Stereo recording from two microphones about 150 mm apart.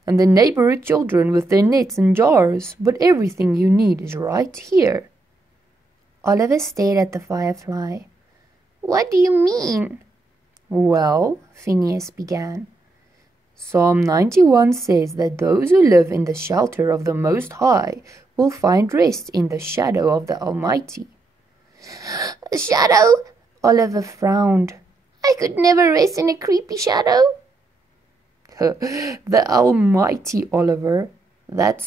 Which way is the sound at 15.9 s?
20° right (ahead or behind).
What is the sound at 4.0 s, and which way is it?
Speech, 20° right (ahead or behind).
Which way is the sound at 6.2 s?
20° right (ahead or behind).